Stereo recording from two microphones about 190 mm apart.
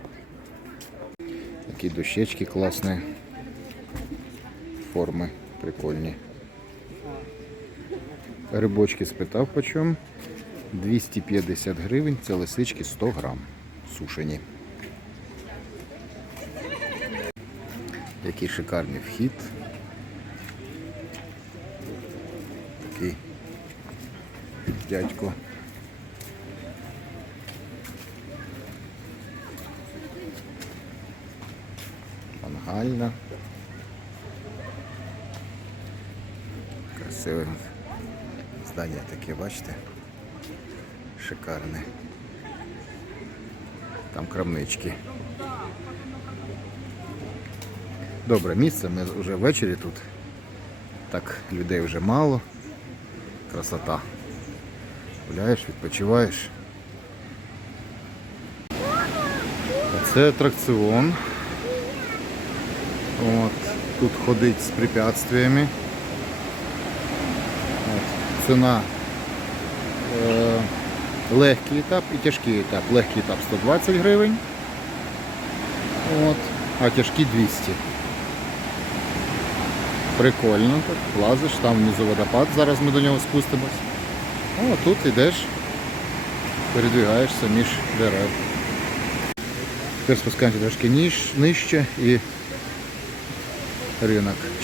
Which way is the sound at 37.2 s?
15° left (ahead or behind).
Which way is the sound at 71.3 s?
5° left (ahead or behind).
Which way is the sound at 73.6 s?
5° left (ahead or behind).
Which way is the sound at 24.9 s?
5° right (ahead or behind).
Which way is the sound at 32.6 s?
5° left (ahead or behind).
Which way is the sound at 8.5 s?
5° left (ahead or behind).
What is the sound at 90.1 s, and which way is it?
Speech, 5° left (ahead or behind).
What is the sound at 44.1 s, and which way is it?
Speech, 5° left (ahead or behind).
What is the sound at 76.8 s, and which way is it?
Speech, 5° left (ahead or behind).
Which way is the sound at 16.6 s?
45° left (ahead or behind).